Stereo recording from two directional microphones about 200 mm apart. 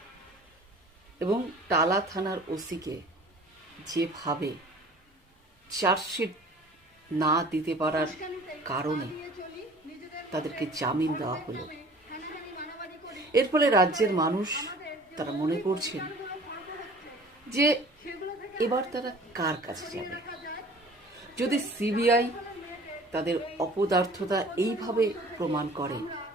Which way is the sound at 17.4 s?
15° right (ahead or behind).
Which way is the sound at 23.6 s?
15° right (ahead or behind).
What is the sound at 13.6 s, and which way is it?
Speech, 15° right (ahead or behind).